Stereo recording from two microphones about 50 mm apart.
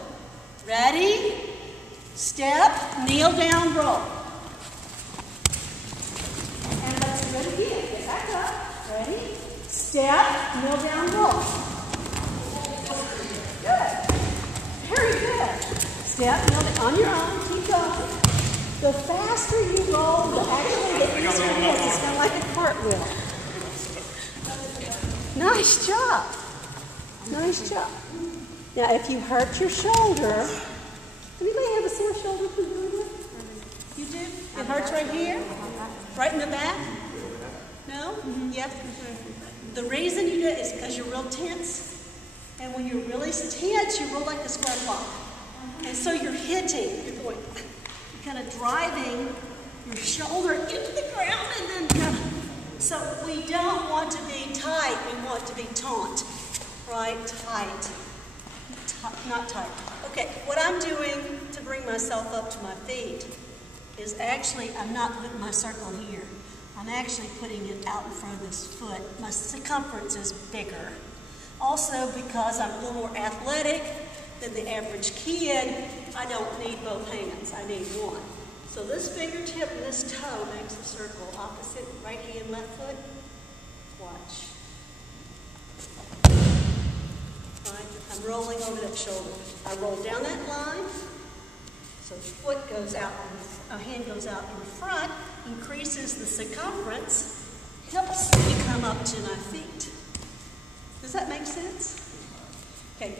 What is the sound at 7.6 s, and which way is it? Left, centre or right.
Clip-clop, left.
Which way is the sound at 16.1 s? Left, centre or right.
Left.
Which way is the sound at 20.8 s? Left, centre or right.
Left.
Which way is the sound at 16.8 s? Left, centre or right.
Left.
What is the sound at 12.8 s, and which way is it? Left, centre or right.
Clip-clop, left.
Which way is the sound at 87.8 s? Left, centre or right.
Centre.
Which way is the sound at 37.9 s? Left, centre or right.
Centre.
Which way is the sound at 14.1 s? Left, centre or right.
Right.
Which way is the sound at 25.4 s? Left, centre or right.
Left.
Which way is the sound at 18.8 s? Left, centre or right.
Left.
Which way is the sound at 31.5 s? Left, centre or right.
Left.